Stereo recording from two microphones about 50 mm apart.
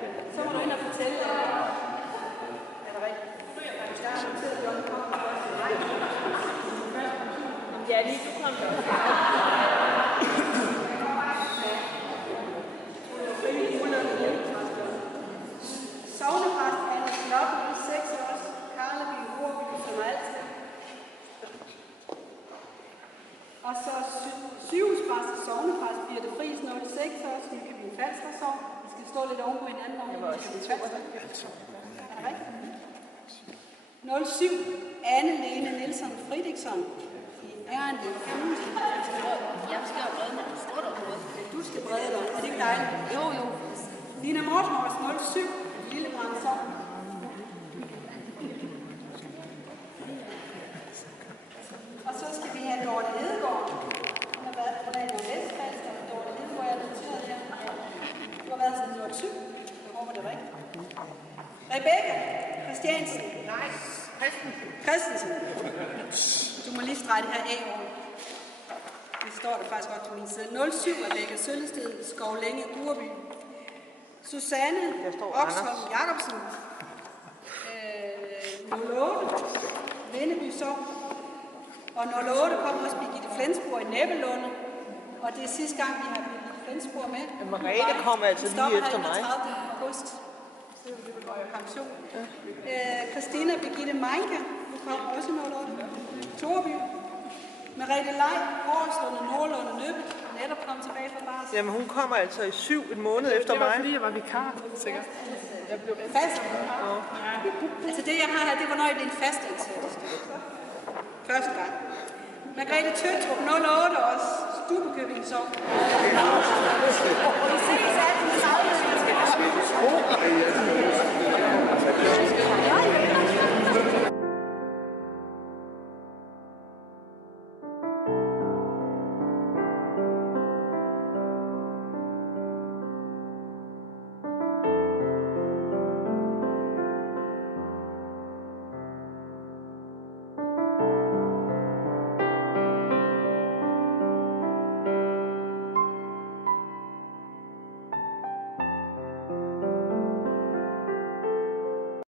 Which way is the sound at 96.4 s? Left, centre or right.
Centre.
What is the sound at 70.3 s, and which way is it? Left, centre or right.
A woman's voice, centre.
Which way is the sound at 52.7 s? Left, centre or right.
Left.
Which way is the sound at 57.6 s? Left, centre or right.
Left.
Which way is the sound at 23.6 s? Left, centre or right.
Right.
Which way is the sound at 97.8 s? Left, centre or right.
Centre.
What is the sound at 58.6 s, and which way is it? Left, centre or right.
Speech, centre.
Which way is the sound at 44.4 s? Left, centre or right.
Left.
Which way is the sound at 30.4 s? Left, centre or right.
Right.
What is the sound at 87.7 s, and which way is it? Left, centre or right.
A man's voice, left.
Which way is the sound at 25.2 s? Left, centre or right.
Right.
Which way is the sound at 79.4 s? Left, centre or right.
Left.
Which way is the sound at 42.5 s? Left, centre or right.
Left.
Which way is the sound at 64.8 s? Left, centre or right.
Centre.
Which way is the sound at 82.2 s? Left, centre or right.
Left.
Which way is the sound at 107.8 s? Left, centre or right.
Centre.